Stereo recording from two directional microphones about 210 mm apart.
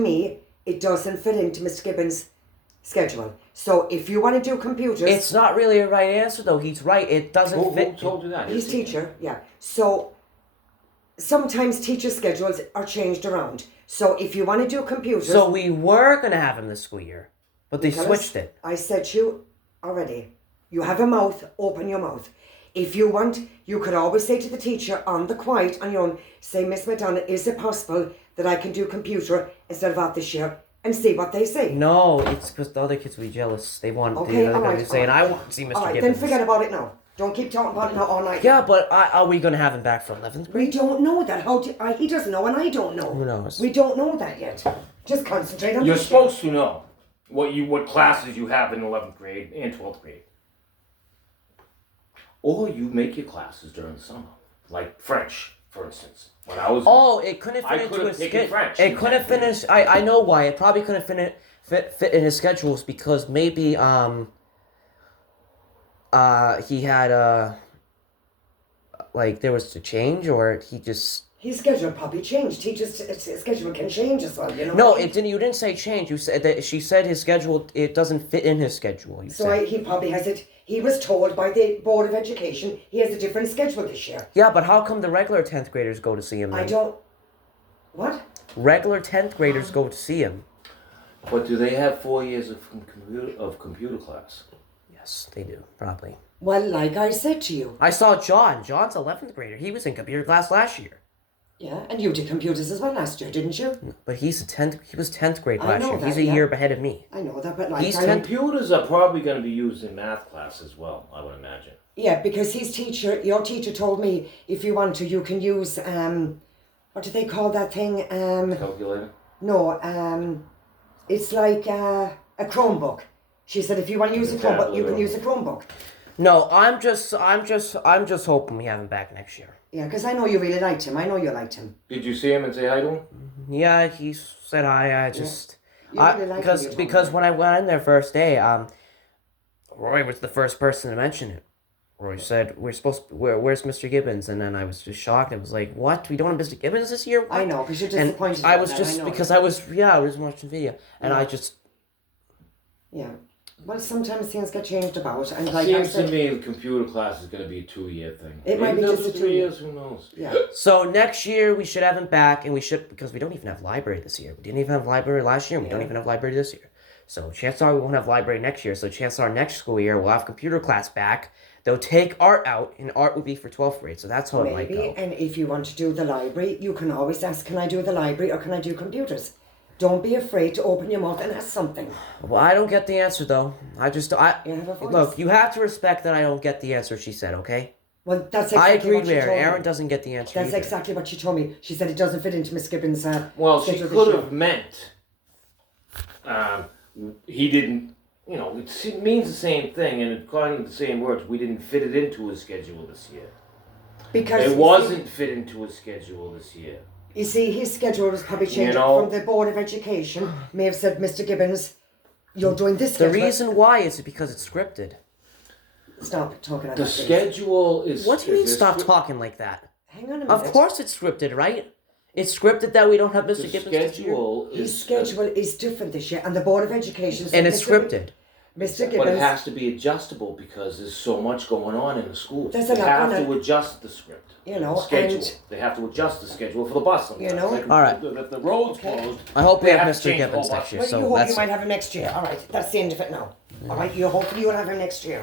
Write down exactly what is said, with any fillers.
me, it doesn't fit into Mister Gibbons' schedule. So if you want to do computers... It's not really a right answer, though. He's right. It doesn't who, fit. Who told you that? He's teacher, yeah. So sometimes teacher schedules are changed around. So if you want to do computers... So we were going to have him this school year, but they Nicholas, switched it. I said to you already, you have a mouth, open your mouth. If you want, you could always say to the teacher on the quiet on your own, say, Miss McDonagh, is it possible that I can do computer instead of that this year? And see what they say. No, it's because the other kids will be jealous. They want okay, the other guys right, saying, right. I want to see Mister All right, Gibbons. Then forget about it now. Don't keep talking about it now all night. Yeah, but I, are we going to have him back for eleventh grade? We don't know that. How do, I, he doesn't know and I don't know. Who knows? We don't know that yet. Just concentrate on You're supposed year. to know what you what classes you have in eleventh grade and twelfth grade. Or you make your classes during the summer. Like French, for instance. When I was, oh, it couldn't fit I into his schedule. It couldn't finish. I, I know why. It probably couldn't fit, fit fit in his schedules because maybe um uh he had uh like there was a change or he just his schedule probably changed. Teachers' schedule can change as well. You know. No, it didn't. You didn't say change. You said that she said his schedule. It doesn't fit in his schedule. You so said. I, he probably has it. He was told by the Board of Education he has a different schedule this year. Yeah, but how come the regular tenth graders go to see him then? I don't... What? Regular tenth graders go to see him. But do they have four years of computer, of computer class? Yes, they do, probably. Well, like I said to you... I saw John. John's eleventh grader. He was in computer class last year. Yeah, and you did computers as well last year, didn't you? No, but he's a tenth. He was tenth grade last year. That, he's a yeah. year ahead of me. I know that, but like he's computers are probably going to be used in math class as well. I would imagine. Yeah, because his teacher, your teacher, told me if you want to, you can use um, what do they call that thing? Um, Calculator. No, um, it's like uh, a Chromebook. She said if you want to use a Chromebook, you can use a Chromebook. No, I'm just, I'm just, I'm just hoping we have him back next year. Yeah, because I know you really liked him. I know you liked him. Did you see him and say hi to him? Yeah, he said hi. I just, yeah. you really I, because him, because when I went in there first day, um, Roy was the first person to mention it. Roy said, "We're supposed to, where, where's Mister Gibbons?" And then I was just shocked. I was like, "What? We don't have Mister Gibbons this year?" What? I know, because you're disappointed. And I was just I because I was yeah, I was watching the video, and yeah. I just yeah. Well, sometimes things get changed about. And like Seems said, to me the computer class is going to be a two-year thing. It Maybe might be just a two years, who knows? Yeah. So next year we should have him back, and we should, because we don't even have library this year. We didn't even have library last year, and we yeah. don't even have library this year. So chances are we won't have library next year. So chances are next school year we'll have computer class back. They'll take art out, and art would be for twelfth grade. So that's how Maybe, it might go. And if you want to do the library, you can always ask, can I do the library or can I do computers? Don't be afraid to open your mouth and ask something. Well, I don't get the answer, though. I just... I you have a voice. Look, you have to respect that I don't get the answer she said, okay? Well, that's exactly I agreed what with Aaron. Aaron doesn't get the answer That's either. exactly what she told me. She said it doesn't fit into Miss Gibbons' uh, Well, she could have meant... Um, he didn't... You know, it means the same thing, and according to the same words, we didn't fit it into his schedule this year. Because... It wasn't fit into his schedule this year. You see, his schedule was probably changed you know, from the Board of Education. May have said, Mister Gibbons, you're doing this schedule. The reason why is because it's scripted. Stop talking like that. The schedule is... What do you mean stop script- talking like that? Hang on a minute. Of course it's scripted, right? It's scripted that we don't have Mister The Gibbons schedule this year. His schedule uh, is different this year, and the Board of Education... And it's Mister scripted. Mister Gibbons... But it has to be adjustable because there's so much going on in the schools. There's they have to on adjust the script. You know, the schedule. And they have to adjust the schedule for the bus sometimes. You know, like, all right. If the road's okay. closed, I hope we have, have Mister Gibbons next year. Well, so you hope that's... you might have him next year. All right, that's the end of it now. Yeah. All right, you hopefully you'll have him next year.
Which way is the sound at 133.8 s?
50° left (ahead or behind).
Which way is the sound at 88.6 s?
50° left (ahead or behind).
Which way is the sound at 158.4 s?
10° left (ahead or behind).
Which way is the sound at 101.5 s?
Centre (ahead or behind).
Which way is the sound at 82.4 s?
5° left (ahead or behind).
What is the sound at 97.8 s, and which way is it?
Speech, 50° left (ahead or behind).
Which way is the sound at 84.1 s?
50° left (ahead or behind).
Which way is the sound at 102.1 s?
20° right (ahead or behind).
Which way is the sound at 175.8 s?
5° left (ahead or behind).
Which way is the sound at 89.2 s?
50° left (ahead or behind).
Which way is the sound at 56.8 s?
50° left (ahead or behind).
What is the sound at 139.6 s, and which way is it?
Speech, 50° left (ahead or behind).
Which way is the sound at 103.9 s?
50° left (ahead or behind).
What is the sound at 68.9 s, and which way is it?
Speech, 50° left (ahead or behind).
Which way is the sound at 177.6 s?
5° left (ahead or behind).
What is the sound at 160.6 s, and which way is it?
Speech, 45° left (ahead or behind).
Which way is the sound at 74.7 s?
50° left (ahead or behind).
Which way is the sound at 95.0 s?
50° left (ahead or behind).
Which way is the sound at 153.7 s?
10° left (ahead or behind).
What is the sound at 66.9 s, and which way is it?
Speech, 45° left (ahead or behind).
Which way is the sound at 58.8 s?
45° left (ahead or behind).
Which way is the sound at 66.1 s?
50° left (ahead or behind).